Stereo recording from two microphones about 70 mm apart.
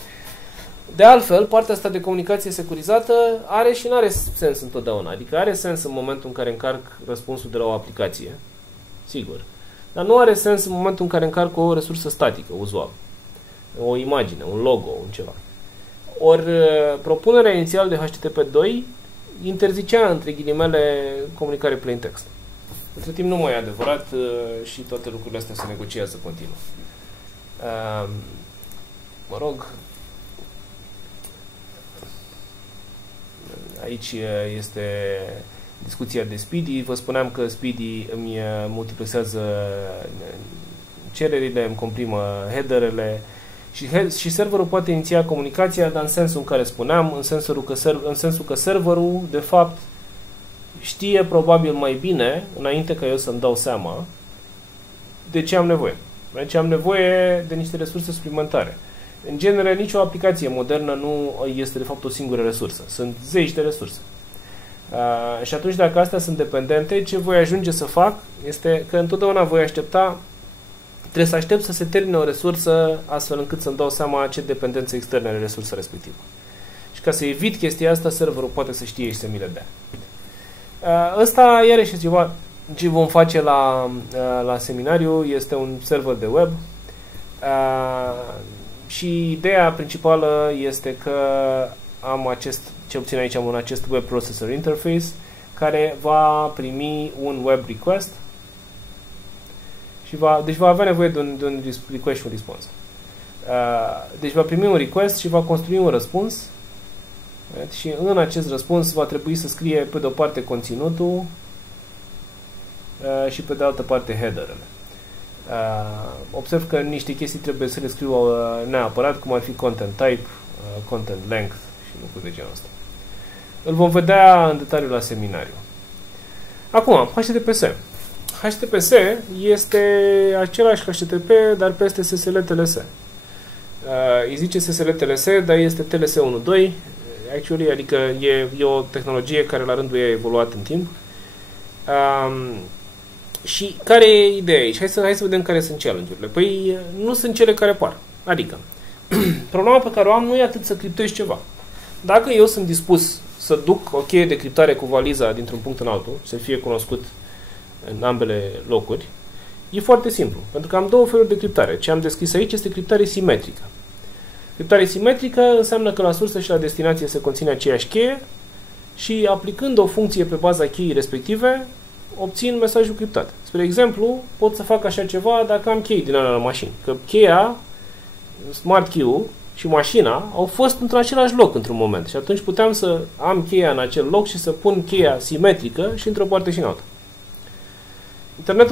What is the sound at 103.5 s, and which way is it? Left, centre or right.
Speech, centre.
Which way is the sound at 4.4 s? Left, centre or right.
Centre.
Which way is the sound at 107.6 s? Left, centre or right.
Centre.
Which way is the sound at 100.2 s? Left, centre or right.
Centre.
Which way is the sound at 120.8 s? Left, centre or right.
Left.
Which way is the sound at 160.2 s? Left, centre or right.
Left.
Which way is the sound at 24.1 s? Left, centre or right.
Centre.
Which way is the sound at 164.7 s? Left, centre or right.
Centre.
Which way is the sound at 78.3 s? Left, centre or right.
Left.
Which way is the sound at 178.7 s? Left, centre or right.
Centre.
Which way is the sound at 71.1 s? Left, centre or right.
Centre.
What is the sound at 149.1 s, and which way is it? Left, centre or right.
Speech, centre.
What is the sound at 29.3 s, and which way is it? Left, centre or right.
Speech, left.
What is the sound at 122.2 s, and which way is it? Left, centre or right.
Speech, centre.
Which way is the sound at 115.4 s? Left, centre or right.
Centre.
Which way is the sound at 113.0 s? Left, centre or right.
Centre.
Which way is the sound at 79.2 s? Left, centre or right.
Left.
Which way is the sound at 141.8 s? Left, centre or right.
Centre.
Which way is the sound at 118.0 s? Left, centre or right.
Left.